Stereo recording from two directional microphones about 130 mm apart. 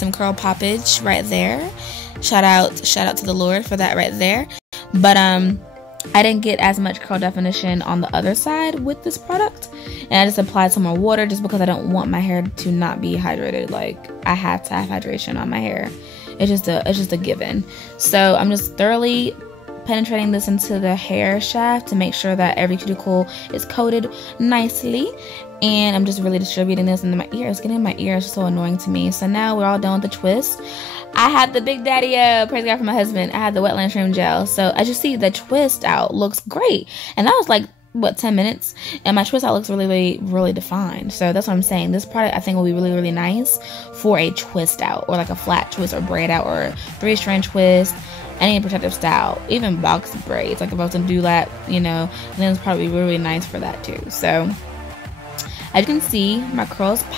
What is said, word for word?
some curl poppage right there. Shout out, shout out to the Lord for that right there. But um, I didn't get as much curl definition on the other side with this product, and I just applied some more water just because I don't want my hair to not be hydrated. Like, I have to have hydration on my hair. It's just a, it's just a given. So I'm just thoroughly penetrating this into the hair shaft to make sure that every cuticle is coated nicely. And I'm just really distributing this into my ear. It's getting in my ear. It's just so annoying to me. So now we're all done with the twist. I have the Big Daddy, uh, praise God for my husband. I have the Wetland Shroom Gel. So as you see, the twist out looks great. And that was like, what, ten minutes? And my twist out looks really, really, really defined. So that's what I'm saying. This product I think will be really, really nice for a twist out, or like a flat twist, or braid out, or three strand twist. Any protective style, even box braids. Like if I was to do that, you know, then it's probably really nice for that too. So as you can see, my curls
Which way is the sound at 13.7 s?
20° left (ahead or behind).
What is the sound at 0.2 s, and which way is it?
Speech, 40° left (ahead or behind).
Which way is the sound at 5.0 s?
10° left (ahead or behind).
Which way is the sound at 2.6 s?
50° left (ahead or behind).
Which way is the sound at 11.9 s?
25° left (ahead or behind).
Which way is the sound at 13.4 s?
5° left (ahead or behind).